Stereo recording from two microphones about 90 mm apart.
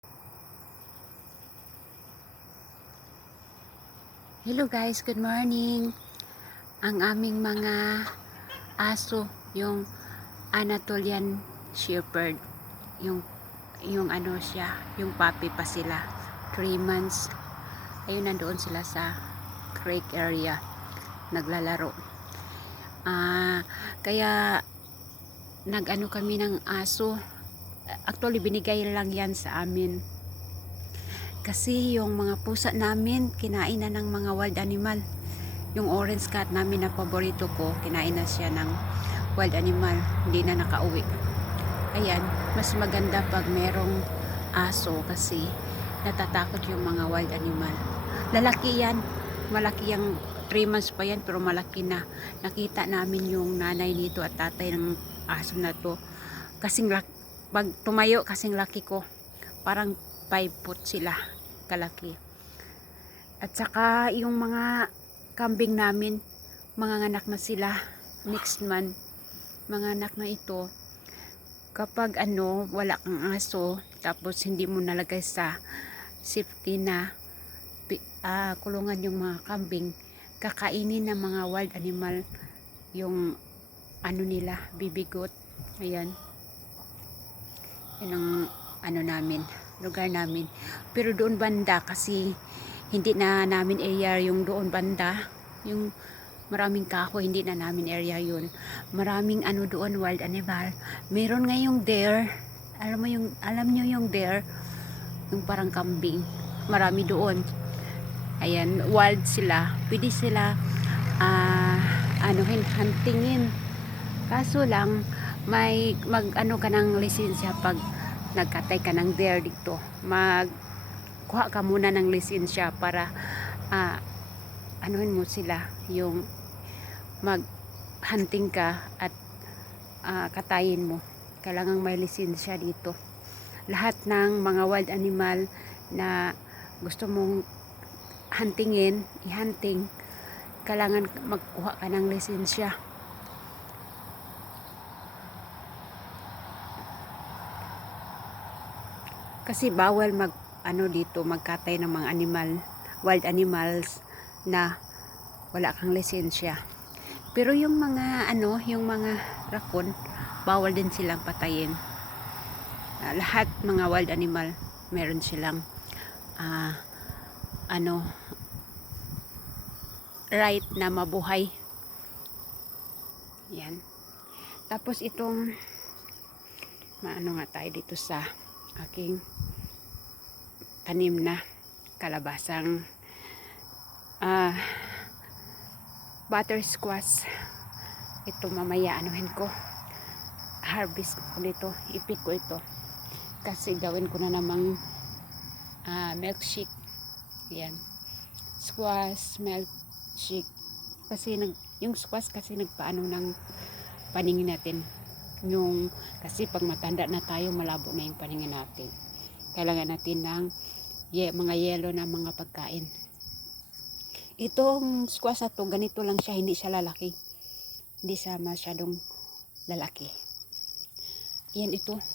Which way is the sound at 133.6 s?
25° right (ahead or behind).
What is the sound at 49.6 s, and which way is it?
A woman's voice, 30° right (ahead or behind).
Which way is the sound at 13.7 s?
25° right (ahead or behind).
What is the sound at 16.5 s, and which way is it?
Speech, 35° right (ahead or behind).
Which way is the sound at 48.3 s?
35° right (ahead or behind).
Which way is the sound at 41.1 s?
5° left (ahead or behind).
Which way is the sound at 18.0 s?
40° right (ahead or behind).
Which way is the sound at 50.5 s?
30° right (ahead or behind).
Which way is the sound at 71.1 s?
30° right (ahead or behind).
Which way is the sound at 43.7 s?
Centre (ahead or behind).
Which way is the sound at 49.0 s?
5° left (ahead or behind).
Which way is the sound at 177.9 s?
40° right (ahead or behind).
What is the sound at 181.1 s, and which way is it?
A woman's voice, 15° right (ahead or behind).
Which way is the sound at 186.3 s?
15° right (ahead or behind).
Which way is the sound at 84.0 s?
20° right (ahead or behind).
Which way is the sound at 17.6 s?
15° right (ahead or behind).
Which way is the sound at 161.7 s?
5° left (ahead or behind).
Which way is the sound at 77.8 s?
35° right (ahead or behind).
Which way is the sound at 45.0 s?
35° right (ahead or behind).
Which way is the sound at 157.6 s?
10° right (ahead or behind).